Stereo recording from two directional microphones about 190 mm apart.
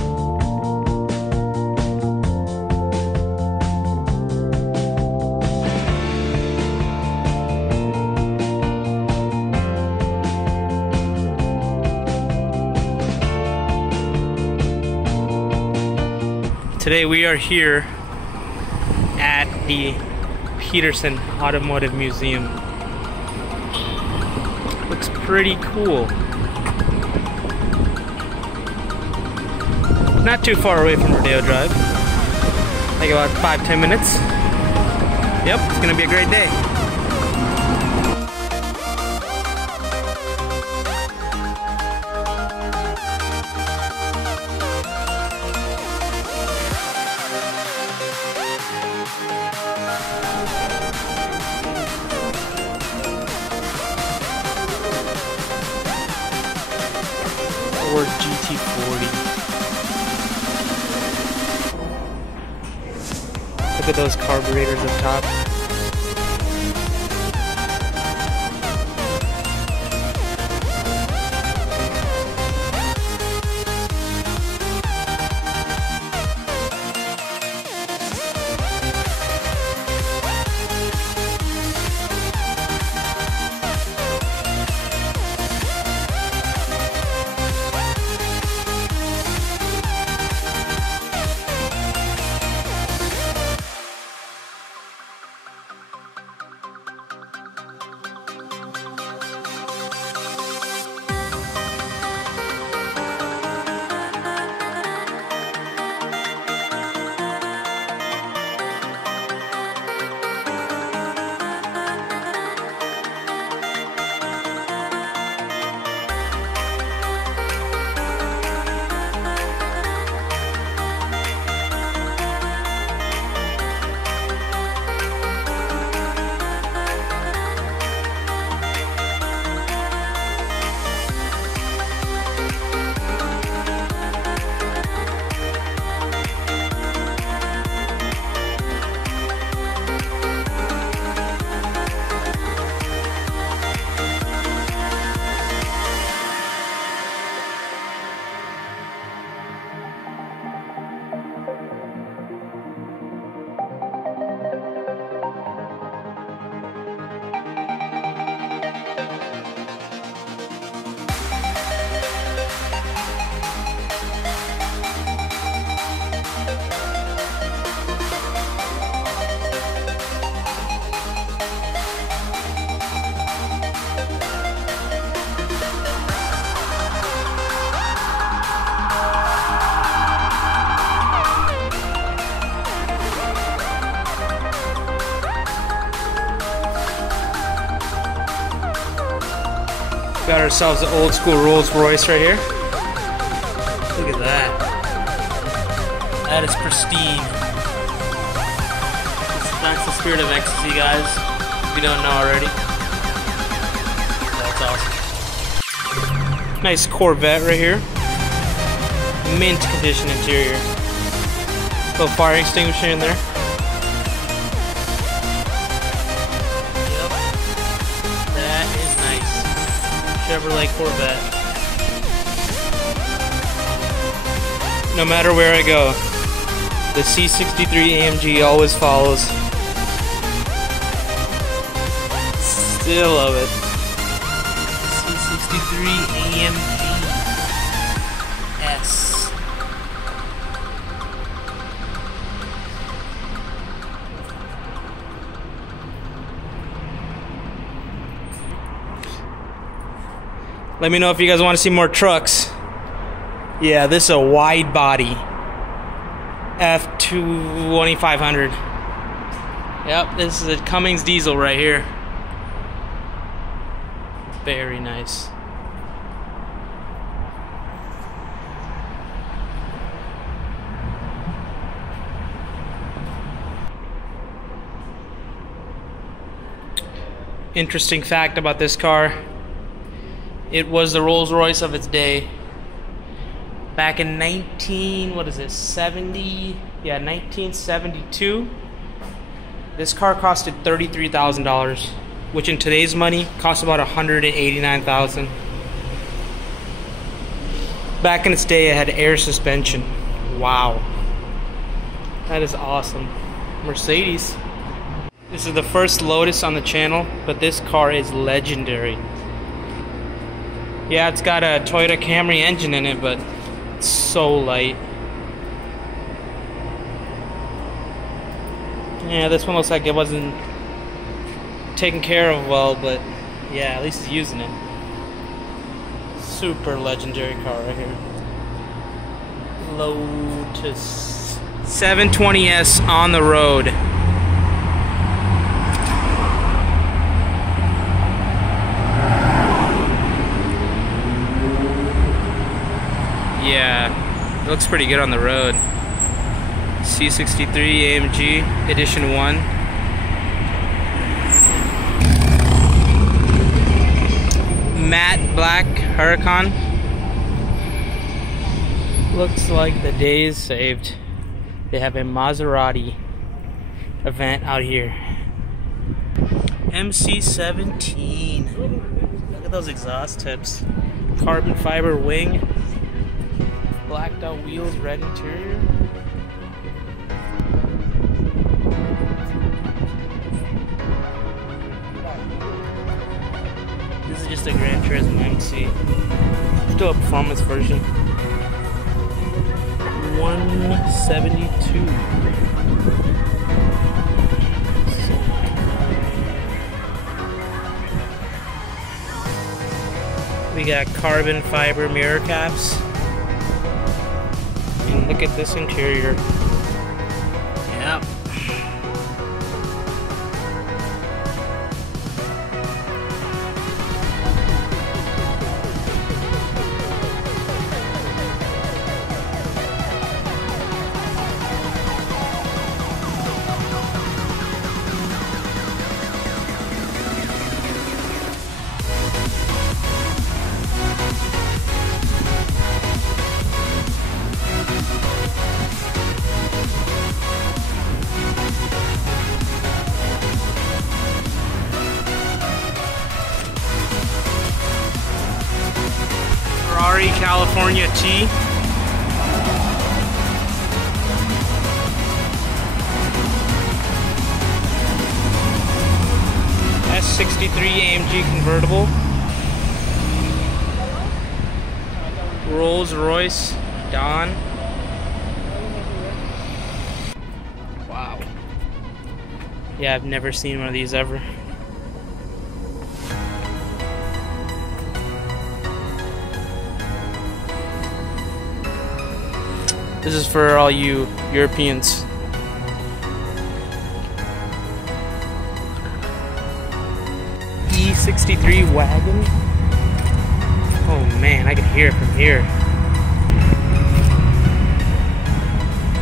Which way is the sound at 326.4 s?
Centre (ahead or behind).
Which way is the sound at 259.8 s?
Centre (ahead or behind).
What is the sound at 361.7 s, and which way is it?
Speech, 20° left (ahead or behind).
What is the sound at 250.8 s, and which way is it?
Speech, centre (ahead or behind).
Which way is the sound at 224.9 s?
5° left (ahead or behind).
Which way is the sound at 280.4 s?
5° right (ahead or behind).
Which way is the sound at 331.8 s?
5° left (ahead or behind).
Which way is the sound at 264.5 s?
Centre (ahead or behind).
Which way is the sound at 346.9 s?
Centre (ahead or behind).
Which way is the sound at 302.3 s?
5° right (ahead or behind).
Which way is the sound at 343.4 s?
Centre (ahead or behind).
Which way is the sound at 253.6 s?
10° right (ahead or behind).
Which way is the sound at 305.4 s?
Centre (ahead or behind).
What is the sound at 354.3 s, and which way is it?
Speech, centre (ahead or behind).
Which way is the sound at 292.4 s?
5° left (ahead or behind).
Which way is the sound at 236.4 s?
Centre (ahead or behind).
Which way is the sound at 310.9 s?
Centre (ahead or behind).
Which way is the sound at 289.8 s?
15° right (ahead or behind).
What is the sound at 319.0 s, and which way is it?
Speech, centre (ahead or behind).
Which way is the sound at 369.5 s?
Centre (ahead or behind).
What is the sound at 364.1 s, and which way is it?
Speech, 10° left (ahead or behind).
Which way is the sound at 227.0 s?
5° left (ahead or behind).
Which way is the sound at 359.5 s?
15° left (ahead or behind).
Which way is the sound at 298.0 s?
15° right (ahead or behind).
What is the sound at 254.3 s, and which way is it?
Speech, 5° left (ahead or behind).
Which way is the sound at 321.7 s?
5° right (ahead or behind).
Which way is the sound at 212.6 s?
Centre (ahead or behind).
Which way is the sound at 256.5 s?
5° right (ahead or behind).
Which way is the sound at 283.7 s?
5° right (ahead or behind).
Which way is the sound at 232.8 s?
5° left (ahead or behind).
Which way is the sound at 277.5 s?
5° right (ahead or behind).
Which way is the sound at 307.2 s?
Centre (ahead or behind).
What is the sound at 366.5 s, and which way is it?
Speech, centre (ahead or behind).